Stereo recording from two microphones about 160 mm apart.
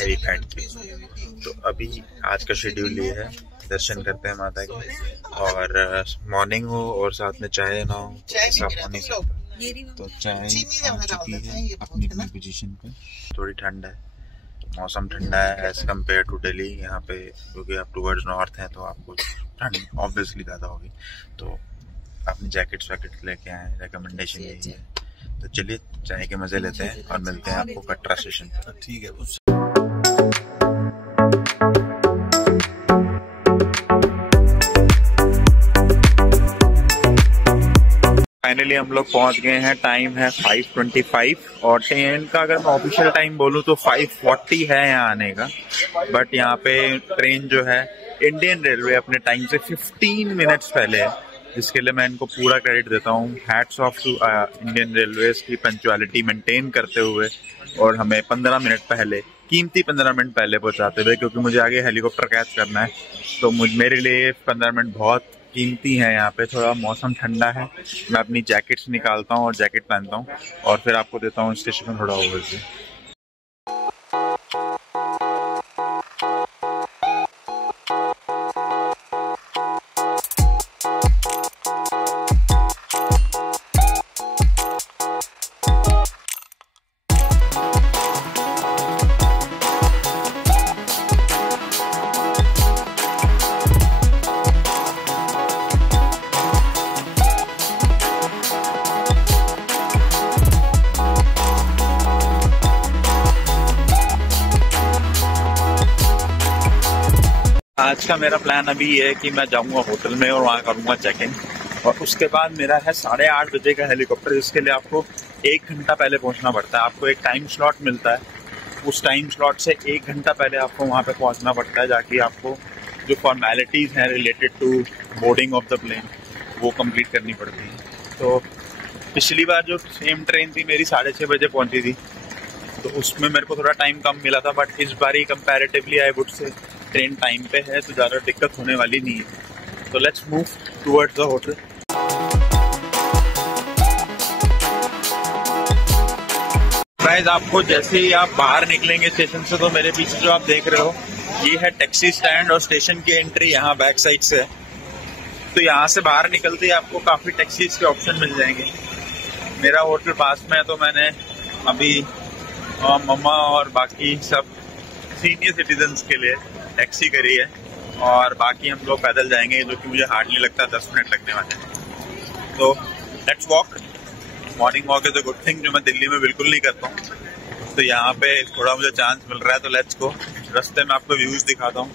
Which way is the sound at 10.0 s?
35° left (ahead or behind).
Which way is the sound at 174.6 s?
Centre (ahead or behind).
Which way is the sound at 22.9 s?
Centre (ahead or behind).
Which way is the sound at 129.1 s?
Centre (ahead or behind).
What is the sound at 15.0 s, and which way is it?
Speech, centre (ahead or behind).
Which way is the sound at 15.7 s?
10° right (ahead or behind).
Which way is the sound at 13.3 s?
Centre (ahead or behind).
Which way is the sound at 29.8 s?
15° right (ahead or behind).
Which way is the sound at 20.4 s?
15° left (ahead or behind).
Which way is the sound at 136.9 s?
Centre (ahead or behind).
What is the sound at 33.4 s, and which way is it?
Music, 15° right (ahead or behind).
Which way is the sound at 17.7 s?
5° left (ahead or behind).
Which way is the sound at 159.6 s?
Centre (ahead or behind).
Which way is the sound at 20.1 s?
10° right (ahead or behind).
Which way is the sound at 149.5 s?
15° left (ahead or behind).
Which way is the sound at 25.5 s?
5° right (ahead or behind).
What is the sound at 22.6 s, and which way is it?
Speech, centre (ahead or behind).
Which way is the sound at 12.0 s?
35° left (ahead or behind).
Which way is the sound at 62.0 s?
5° left (ahead or behind).